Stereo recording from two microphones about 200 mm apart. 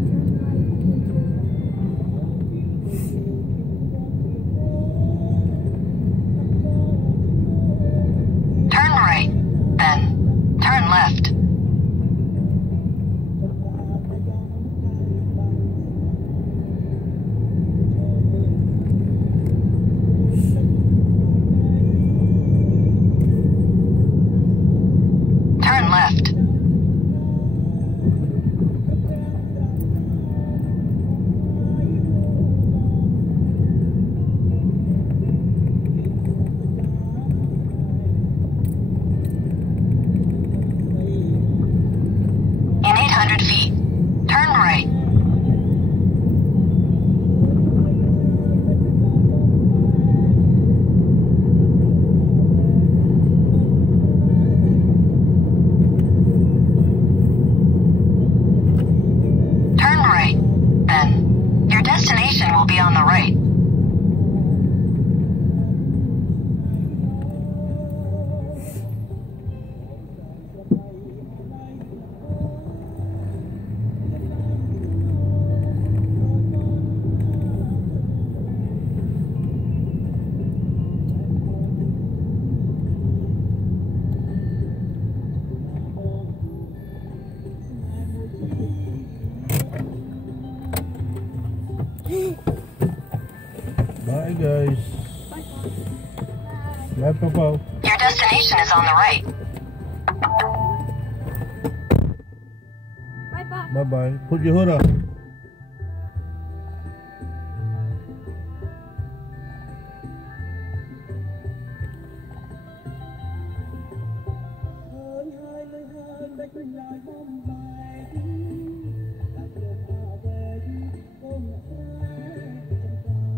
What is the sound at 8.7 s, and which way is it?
Music, 50° right (ahead or behind).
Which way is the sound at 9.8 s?
50° right (ahead or behind).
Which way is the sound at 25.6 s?
50° right (ahead or behind).